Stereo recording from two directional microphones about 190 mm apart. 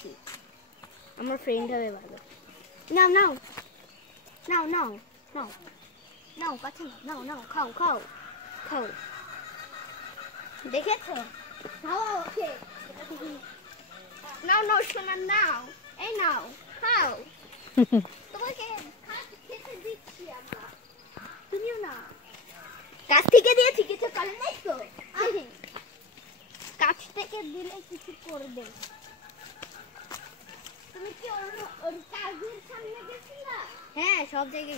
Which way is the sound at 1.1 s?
50° left (ahead or behind).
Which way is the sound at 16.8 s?
50° left (ahead or behind).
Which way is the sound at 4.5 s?
35° left (ahead or behind).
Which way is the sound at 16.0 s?
30° left (ahead or behind).